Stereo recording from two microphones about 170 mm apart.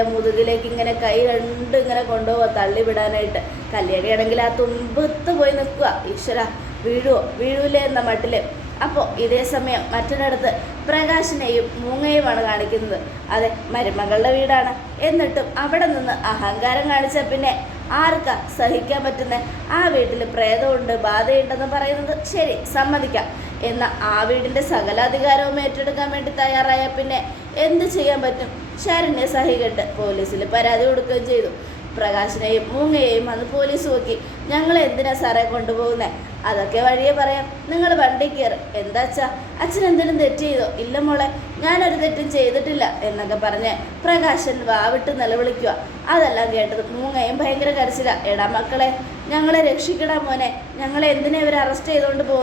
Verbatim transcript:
മുതുകിലേക്ക് ഇങ്ങനെ കൈ രണ്ട് ഇങ്ങനെ കൊണ്ടുപോകുക തള്ളിവിടാനായിട്ട്. കല്യാണിയാണെങ്കിൽ ആ തുമ്പത്ത് പോയി നിൽക്കുക. ഈശ്വര വീഴുവോ വീഴൂലേ എന്ന മട്ടിൽ. അപ്പോൾ ഇതേ സമയം മറ്റൊരിടത്ത് പ്രകാശിനെയും മൂങ്ങയുമാണ് കാണിക്കുന്നത്. അതെ, മരുമകളുടെ വീടാണ്. എന്നിട്ടും അവിടെ നിന്ന് അഹങ്കാരം കാണിച്ചാൽ പിന്നെ ആർക്കാ സഹിക്കാൻ പറ്റുന്നത്? ആ വീട്ടിൽ പ്രേതമുണ്ട്, ബാധയുണ്ടെന്ന് പറയുന്നത് ശരി, സമ്മതിക്കാം. എന്നാൽ ആ വീടിൻ്റെ സകലാധികാരവും ഏറ്റെടുക്കാൻ വേണ്ടി തയ്യാറായ പിന്നെ എന്ത് ചെയ്യാൻ പറ്റും? ശരണ്യ സഹികെട്ട് പോലീസിൽ പരാതി കൊടുക്കുകയും ചെയ്തു. പ്രകാശിനെയും മൂങ്ങയെയും അന്ന് പോലീസ് നോക്കി. ഞങ്ങൾ എന്തിനാ സാറേ കൊണ്ടുപോകുന്നത്? അതൊക്കെ വഴിയെ പറയാം, നിങ്ങൾ വണ്ടി കയറി. എന്താ അച്ഛാ, അച്ഛൻ എന്തെങ്കിലും തെറ്റ് ചെയ്തോ? ഇല്ല മോളെ, ഞാനൊരു തെറ്റും ചെയ്തിട്ടില്ല എന്നൊക്കെ പറഞ്ഞ് പ്രകാശൻ വാവിട്ട് നിലവിളിക്കുക. അതെല്ലാം കേട്ടത് മൂങ്ങയും ഭയങ്കര കരച്ചില. എടാ മക്കളെ, ഞങ്ങളെ രക്ഷിക്കടാ മോനെ, ഞങ്ങളെ എന്തിനാ ഇവർ അറസ്റ്റ് ചെയ്തുകൊണ്ട് പോകുന്നത്?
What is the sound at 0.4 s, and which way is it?
A woman's voice, 10° left (ahead or behind).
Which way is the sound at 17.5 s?
15° left (ahead or behind).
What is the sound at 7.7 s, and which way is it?
A woman's voice, 15° left (ahead or behind).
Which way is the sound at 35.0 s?
20° left (ahead or behind).